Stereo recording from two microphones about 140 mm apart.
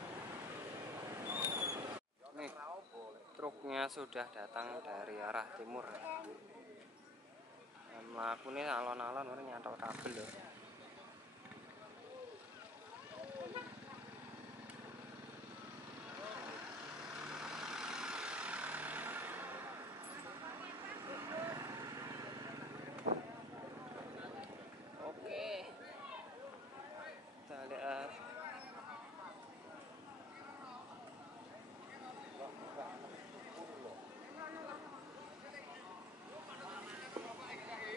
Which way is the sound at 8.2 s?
5° right (ahead or behind).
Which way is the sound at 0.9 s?
20° right (ahead or behind).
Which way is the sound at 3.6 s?
Centre (ahead or behind).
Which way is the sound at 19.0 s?
10° right (ahead or behind).